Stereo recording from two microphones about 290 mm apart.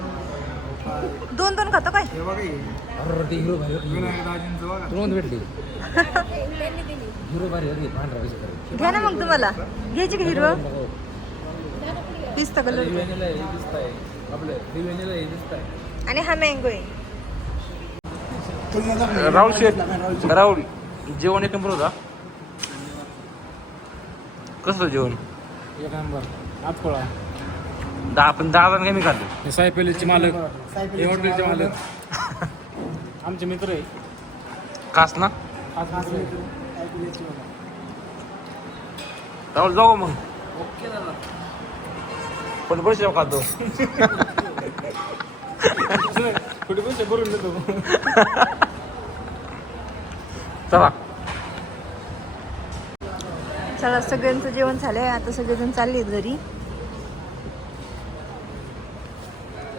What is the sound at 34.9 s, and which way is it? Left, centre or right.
A man's voice, centre.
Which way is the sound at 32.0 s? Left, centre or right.
Centre.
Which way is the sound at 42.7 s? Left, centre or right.
Centre.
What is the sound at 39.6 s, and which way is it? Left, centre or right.
A man's voice, centre.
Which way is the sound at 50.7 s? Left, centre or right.
Centre.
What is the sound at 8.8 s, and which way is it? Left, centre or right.
Speech, centre.